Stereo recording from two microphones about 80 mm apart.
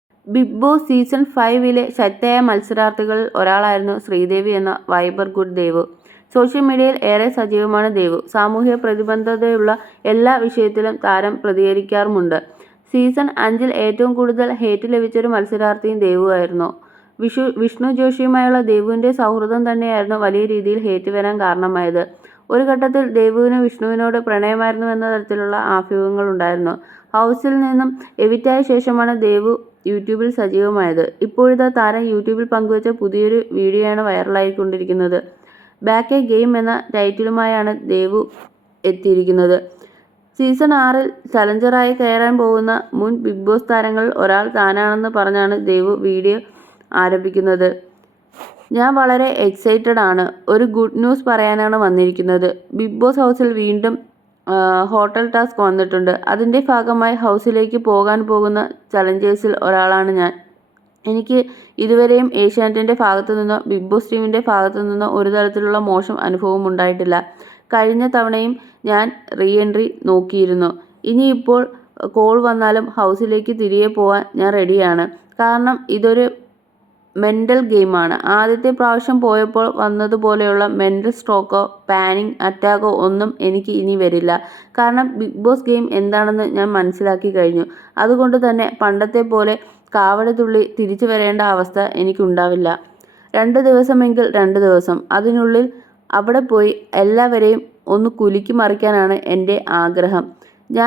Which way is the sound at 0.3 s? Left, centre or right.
Right.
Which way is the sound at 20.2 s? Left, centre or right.
Right.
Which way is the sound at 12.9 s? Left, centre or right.
Right.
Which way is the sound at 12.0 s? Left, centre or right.
Centre.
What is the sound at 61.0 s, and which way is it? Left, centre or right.
Speech, right.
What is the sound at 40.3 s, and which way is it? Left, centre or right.
A woman's voice, right.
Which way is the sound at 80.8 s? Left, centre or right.
Right.